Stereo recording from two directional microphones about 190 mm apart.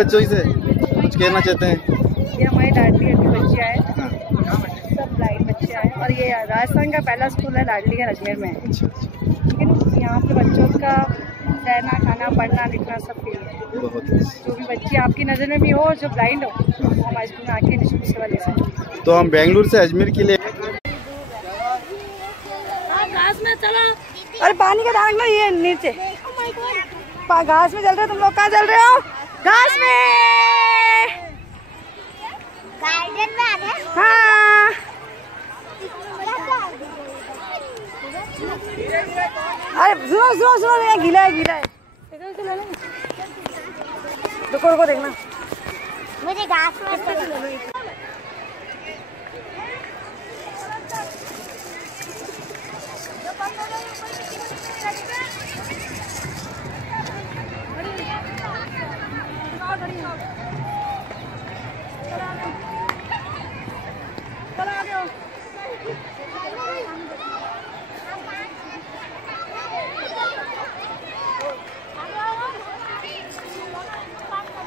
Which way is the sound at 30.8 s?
Centre (ahead or behind).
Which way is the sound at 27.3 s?
15° left (ahead or behind).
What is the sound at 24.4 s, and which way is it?
A child's voice, 10° left (ahead or behind).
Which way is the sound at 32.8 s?
5° left (ahead or behind).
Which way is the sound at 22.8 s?
50° left (ahead or behind).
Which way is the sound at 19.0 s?
5° left (ahead or behind).